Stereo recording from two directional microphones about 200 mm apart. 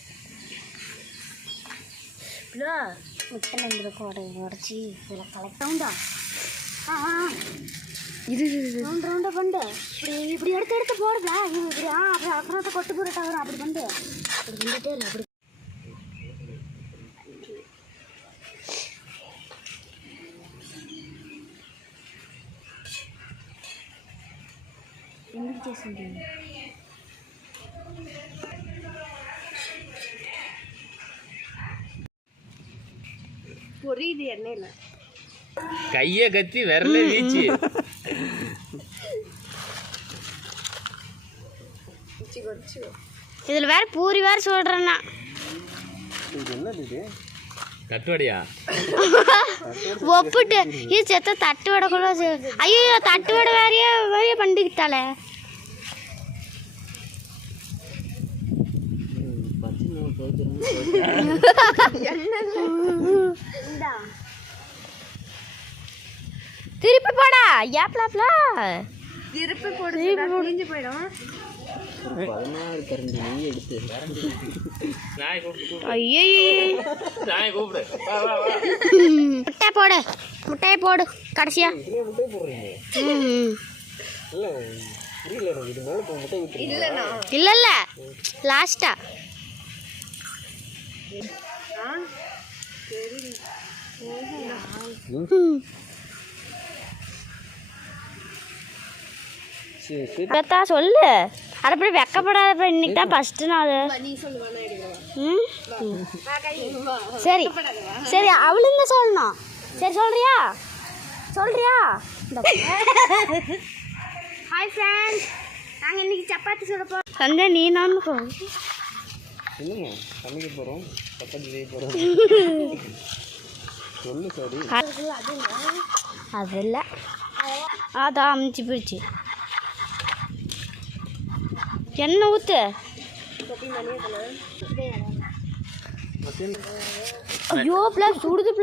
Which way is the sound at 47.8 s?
55° right (ahead or behind).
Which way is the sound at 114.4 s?
5° right (ahead or behind).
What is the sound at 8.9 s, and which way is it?
Stir, 15° right (ahead or behind).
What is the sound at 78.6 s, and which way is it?
Speech, 10° right (ahead or behind).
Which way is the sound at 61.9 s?
5° left (ahead or behind).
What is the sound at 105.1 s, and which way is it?
A child's voice, 5° right (ahead or behind).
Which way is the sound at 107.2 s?
5° right (ahead or behind).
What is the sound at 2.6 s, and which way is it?
Stir, 5° right (ahead or behind).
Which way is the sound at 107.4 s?
25° right (ahead or behind).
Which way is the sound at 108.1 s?
15° left (ahead or behind).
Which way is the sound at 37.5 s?
20° left (ahead or behind).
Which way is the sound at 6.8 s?
15° right (ahead or behind).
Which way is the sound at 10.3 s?
30° right (ahead or behind).